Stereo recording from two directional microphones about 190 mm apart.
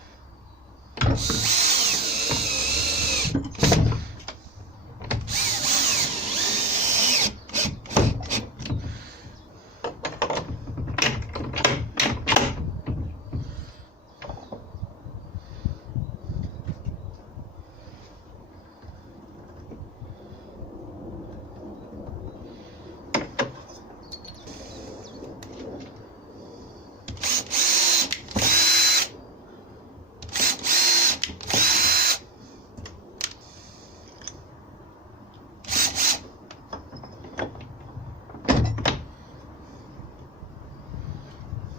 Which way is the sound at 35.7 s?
45° right (ahead or behind).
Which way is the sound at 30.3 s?
45° right (ahead or behind).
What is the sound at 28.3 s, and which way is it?
Drill, 50° right (ahead or behind).